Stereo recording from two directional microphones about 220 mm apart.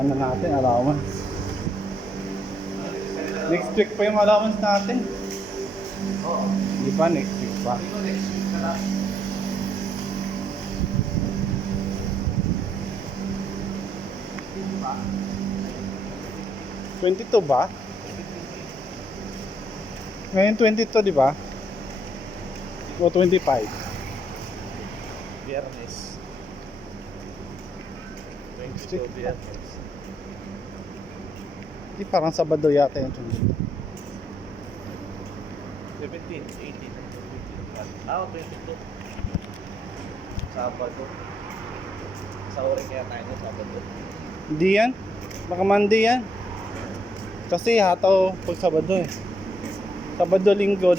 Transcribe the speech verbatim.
Ano natin, allowance. Next week pa yung allowance natin. Oo. Hindi pa, next week pa. Hindi pa, next week na lang. twenty-two ba? Ngayon twenty-two, di ba? O twenty-five? Biyernes. twenty-two Biyernes. Di parang Sabado yata yung twenty-two. seventeen, eighteen, nineteen. Ah, twenty-two. Sabado. Sa oras kaya tayo na Sabado. Hindi yan. Baka Monday yan. Kasi hataw pag Sabado eh. Sabado, Linggo,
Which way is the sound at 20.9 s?
5° left (ahead or behind).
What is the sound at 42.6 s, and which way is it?
Speech, 45° right (ahead or behind).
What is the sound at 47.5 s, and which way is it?
Speech, 5° left (ahead or behind).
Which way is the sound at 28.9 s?
10° left (ahead or behind).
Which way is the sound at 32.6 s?
15° left (ahead or behind).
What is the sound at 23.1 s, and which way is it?
Speech, 25° left (ahead or behind).